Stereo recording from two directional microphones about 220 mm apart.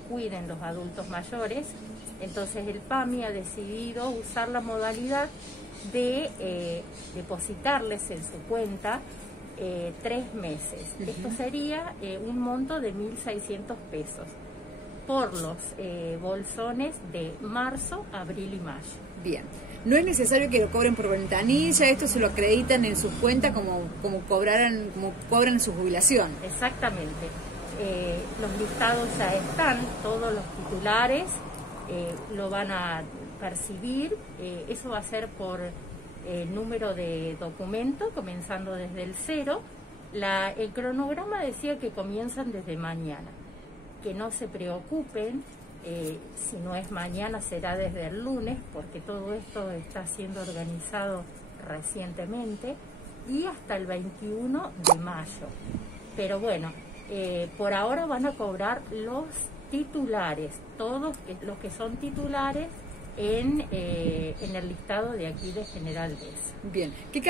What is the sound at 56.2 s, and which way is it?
A woman's voice, 10° left (ahead or behind).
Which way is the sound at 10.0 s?
10° left (ahead or behind).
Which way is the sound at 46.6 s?
10° left (ahead or behind).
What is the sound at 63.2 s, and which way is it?
A woman's voice, 10° left (ahead or behind).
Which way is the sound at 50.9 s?
10° left (ahead or behind).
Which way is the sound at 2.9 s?
10° left (ahead or behind).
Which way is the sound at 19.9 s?
40° right (ahead or behind).